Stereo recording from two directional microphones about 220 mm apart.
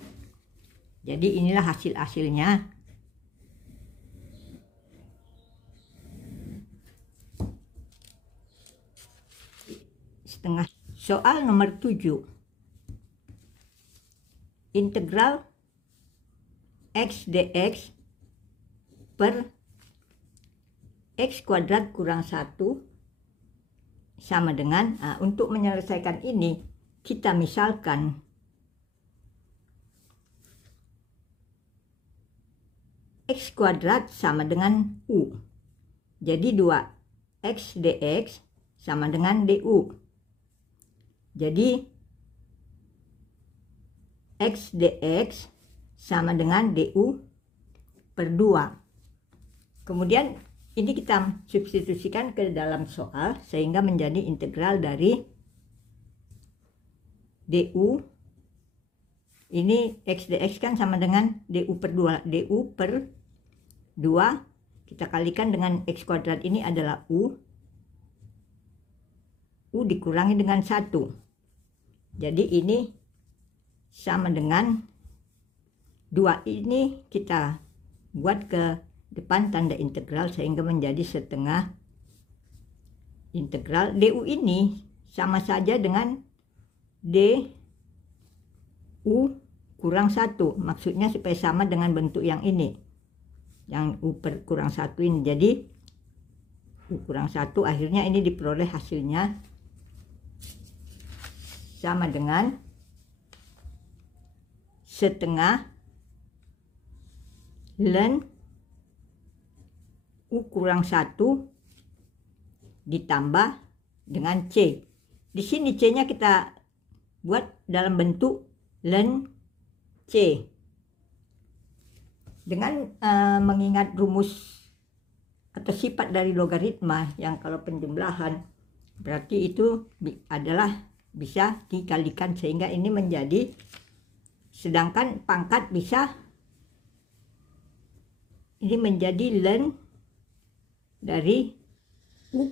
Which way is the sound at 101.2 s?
15° left (ahead or behind).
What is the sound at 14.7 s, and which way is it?
Speech, 30° left (ahead or behind).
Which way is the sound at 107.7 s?
25° left (ahead or behind).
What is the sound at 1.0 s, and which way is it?
Speech, 30° left (ahead or behind).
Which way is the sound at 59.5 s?
25° left (ahead or behind).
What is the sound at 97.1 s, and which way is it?
Speech, 25° left (ahead or behind).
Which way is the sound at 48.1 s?
20° left (ahead or behind).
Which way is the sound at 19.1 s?
35° left (ahead or behind).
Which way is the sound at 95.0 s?
25° left (ahead or behind).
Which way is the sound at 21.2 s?
30° left (ahead or behind).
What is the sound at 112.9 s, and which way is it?
Speech, 25° left (ahead or behind).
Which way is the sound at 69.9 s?
30° left (ahead or behind).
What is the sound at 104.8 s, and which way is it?
Speech, 25° left (ahead or behind).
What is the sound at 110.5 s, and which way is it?
Speech, 30° left (ahead or behind).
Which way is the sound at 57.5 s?
30° left (ahead or behind).